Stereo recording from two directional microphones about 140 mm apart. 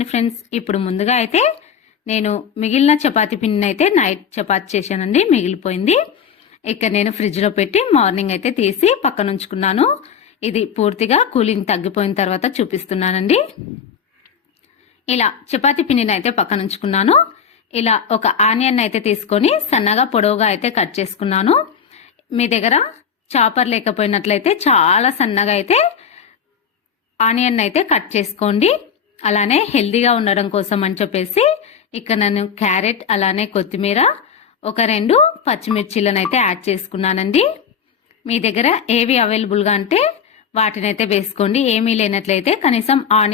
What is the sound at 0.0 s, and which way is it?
A woman's voice, 50° left (ahead or behind).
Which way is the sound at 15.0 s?
50° left (ahead or behind).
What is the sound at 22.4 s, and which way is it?
A woman's voice, 50° left (ahead or behind).